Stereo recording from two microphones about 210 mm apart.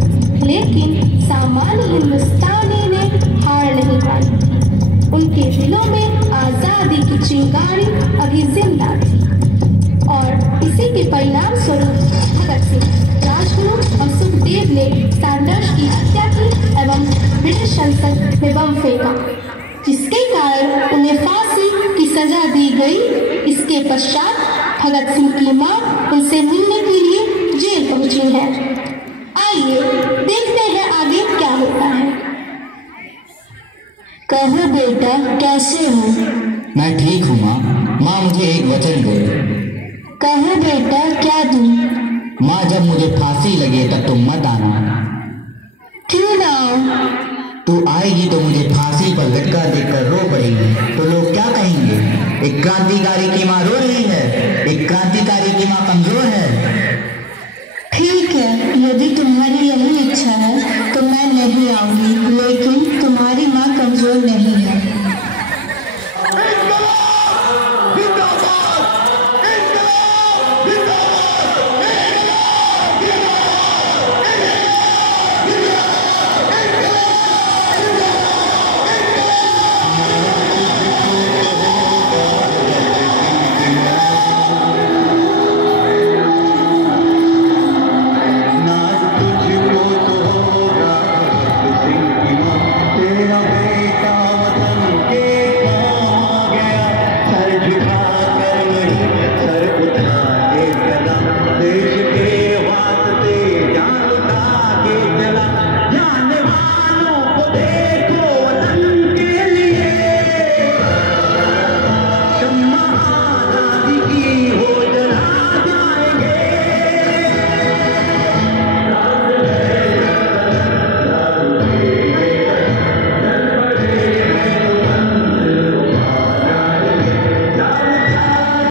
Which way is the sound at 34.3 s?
40° right (ahead or behind).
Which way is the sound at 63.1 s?
45° right (ahead or behind).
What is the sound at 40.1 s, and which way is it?
A woman's voice, 40° right (ahead or behind).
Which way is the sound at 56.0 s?
40° right (ahead or behind).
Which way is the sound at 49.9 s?
55° right (ahead or behind).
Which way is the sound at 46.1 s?
45° right (ahead or behind).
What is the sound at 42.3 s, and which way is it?
Music, 40° right (ahead or behind).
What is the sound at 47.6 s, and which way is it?
A man's voice, 45° right (ahead or behind).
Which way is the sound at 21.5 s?
40° right (ahead or behind).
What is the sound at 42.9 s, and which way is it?
A man's voice, 40° right (ahead or behind).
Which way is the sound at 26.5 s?
40° right (ahead or behind).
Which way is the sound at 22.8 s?
40° right (ahead or behind).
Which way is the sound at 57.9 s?
35° right (ahead or behind).